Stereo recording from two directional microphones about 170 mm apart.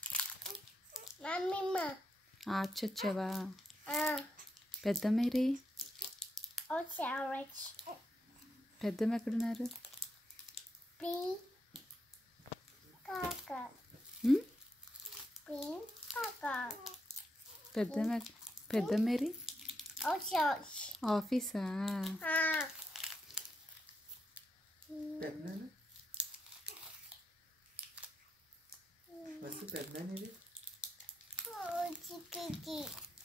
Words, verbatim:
Arch వచ్చావా? పెద్ద Mary పెద్దమ్మ ఎక్కడున్నారు? పెద్దమ్మ పెద్ద మేరీ ఆఫీసా?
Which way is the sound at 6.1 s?
5° left (ahead or behind).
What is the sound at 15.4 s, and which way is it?
A child's voice, 5° left (ahead or behind).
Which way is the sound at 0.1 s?
5° left (ahead or behind).